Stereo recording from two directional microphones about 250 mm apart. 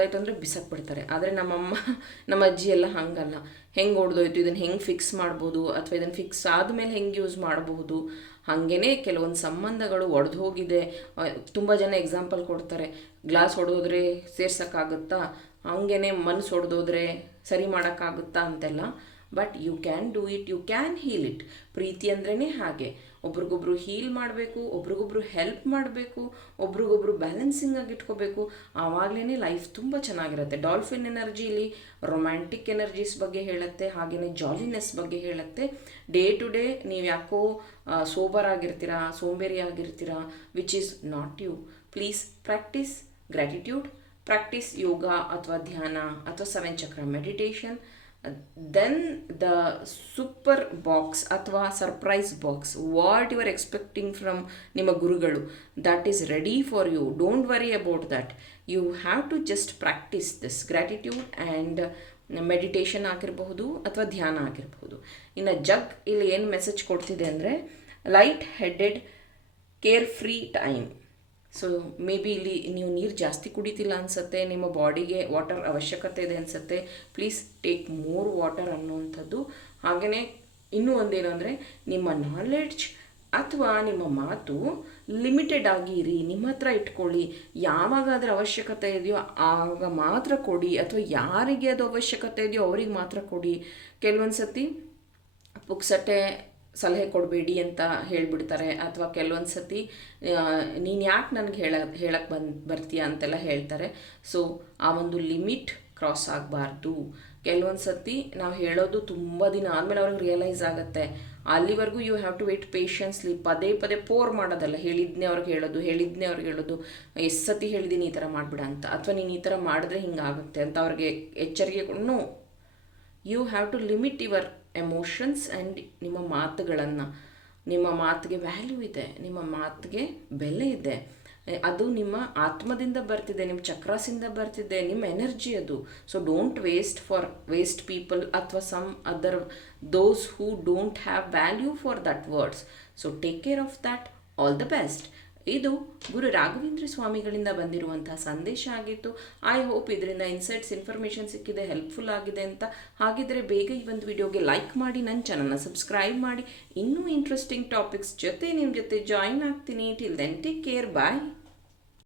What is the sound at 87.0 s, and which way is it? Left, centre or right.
Speech, right.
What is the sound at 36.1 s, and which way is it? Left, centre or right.
Speech, right.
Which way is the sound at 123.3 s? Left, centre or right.
Right.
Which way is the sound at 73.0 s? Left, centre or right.
Right.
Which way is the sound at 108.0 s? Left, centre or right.
Right.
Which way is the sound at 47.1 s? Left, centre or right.
Right.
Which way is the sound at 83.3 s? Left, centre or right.
Right.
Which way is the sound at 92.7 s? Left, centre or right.
Right.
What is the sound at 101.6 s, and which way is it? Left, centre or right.
A woman's voice, right.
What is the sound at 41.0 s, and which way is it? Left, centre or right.
Speech, right.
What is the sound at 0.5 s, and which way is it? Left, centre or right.
Speech, right.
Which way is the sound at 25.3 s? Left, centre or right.
Right.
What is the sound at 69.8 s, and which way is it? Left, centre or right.
Speech, right.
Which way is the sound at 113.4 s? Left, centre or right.
Right.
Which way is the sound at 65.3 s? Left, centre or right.
Right.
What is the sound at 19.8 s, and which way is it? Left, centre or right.
Speech, right.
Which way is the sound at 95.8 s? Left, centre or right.
Right.